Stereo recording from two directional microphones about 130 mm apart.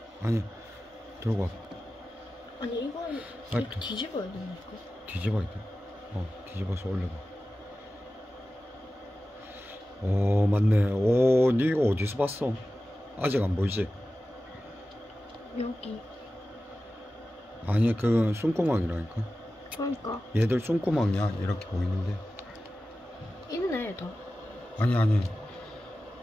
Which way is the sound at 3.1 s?
10° right (ahead or behind).